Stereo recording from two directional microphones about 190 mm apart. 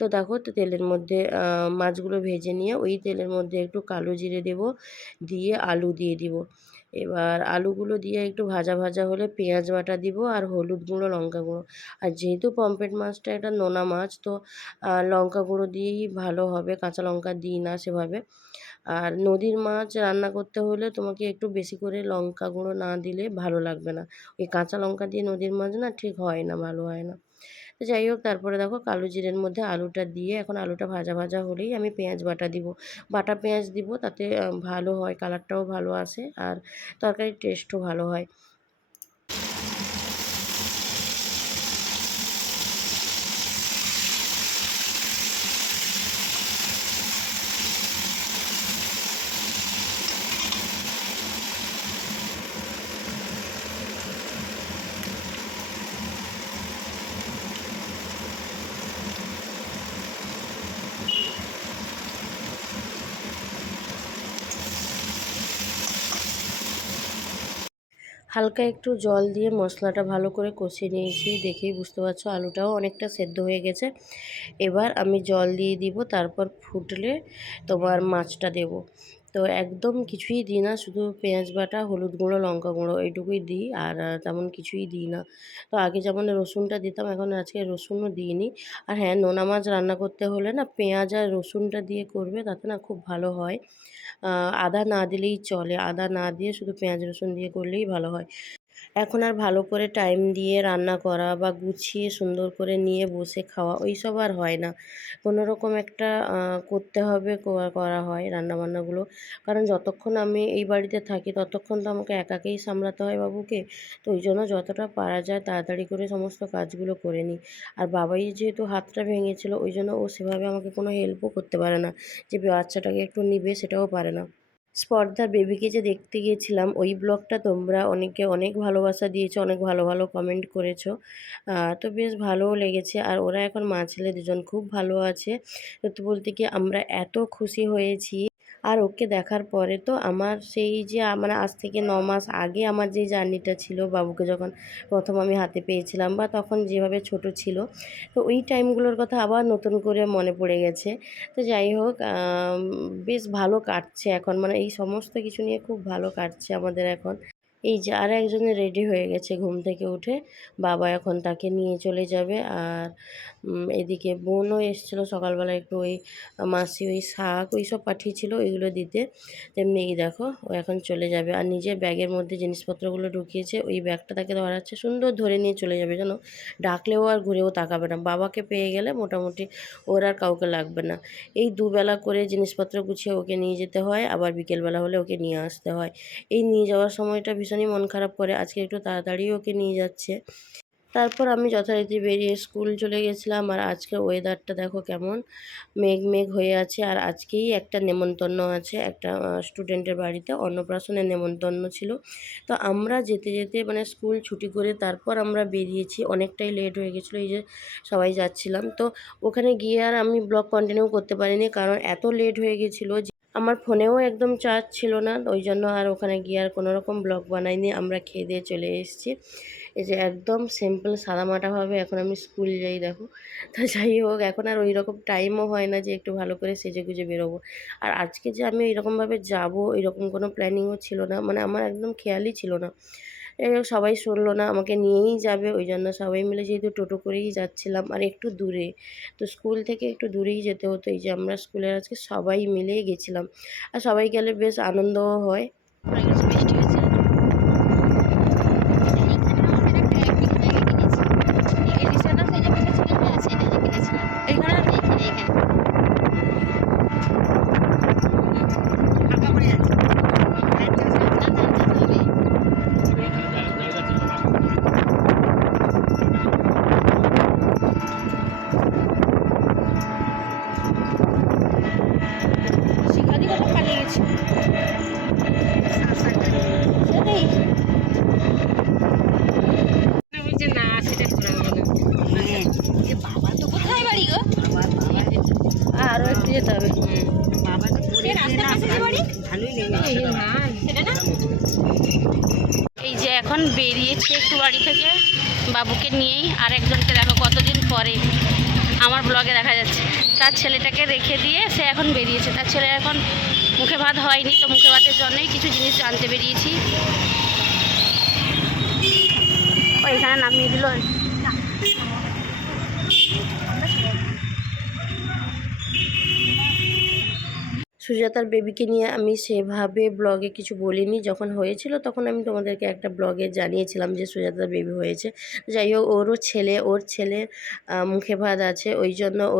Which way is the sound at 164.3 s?
Centre (ahead or behind).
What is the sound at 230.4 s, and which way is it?
Speech, 15° left (ahead or behind).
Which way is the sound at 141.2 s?
10° left (ahead or behind).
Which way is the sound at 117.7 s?
5° left (ahead or behind).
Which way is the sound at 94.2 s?
Centre (ahead or behind).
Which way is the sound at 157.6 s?
35° right (ahead or behind).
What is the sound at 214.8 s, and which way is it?
Speech, 5° right (ahead or behind).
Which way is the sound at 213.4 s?
5° right (ahead or behind).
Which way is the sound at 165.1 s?
10° left (ahead or behind).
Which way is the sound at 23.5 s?
5° left (ahead or behind).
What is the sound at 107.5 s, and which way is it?
Speech, 10° left (ahead or behind).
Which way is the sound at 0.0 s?
5° left (ahead or behind).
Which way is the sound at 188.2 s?
10° left (ahead or behind).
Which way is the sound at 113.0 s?
5° left (ahead or behind).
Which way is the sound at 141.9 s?
Centre (ahead or behind).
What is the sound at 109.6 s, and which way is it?
Speech, 10° right (ahead or behind).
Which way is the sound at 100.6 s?
5° left (ahead or behind).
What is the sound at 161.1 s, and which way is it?
Speech, 5° left (ahead or behind).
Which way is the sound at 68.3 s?
10° left (ahead or behind).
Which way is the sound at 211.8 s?
15° left (ahead or behind).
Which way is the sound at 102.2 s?
Centre (ahead or behind).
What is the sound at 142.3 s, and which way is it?
Speech, 10° left (ahead or behind).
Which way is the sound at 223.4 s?
Centre (ahead or behind).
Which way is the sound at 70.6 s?
Centre (ahead or behind).